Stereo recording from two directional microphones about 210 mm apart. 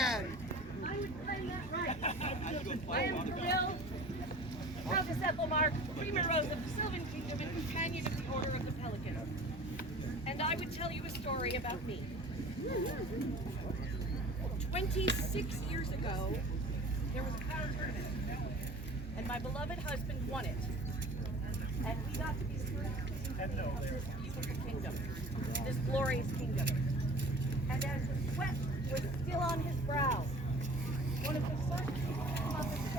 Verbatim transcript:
I am Kirill, Countess Ethelmark, Primrose of the Sylvan Kingdom and companion of the Order of the Pelican. And I would tell you a story about me. twenty-six years ago, there was a power tournament, and my beloved husband won it. And we got to be served of this beautiful kingdom, this glorious kingdom. And as the sweat was still on his brow, one of the first people to come up and say,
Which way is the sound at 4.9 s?
40° left (ahead or behind).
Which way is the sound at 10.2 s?
30° left (ahead or behind).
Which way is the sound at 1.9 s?
30° left (ahead or behind).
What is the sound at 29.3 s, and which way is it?
Speech, 20° left (ahead or behind).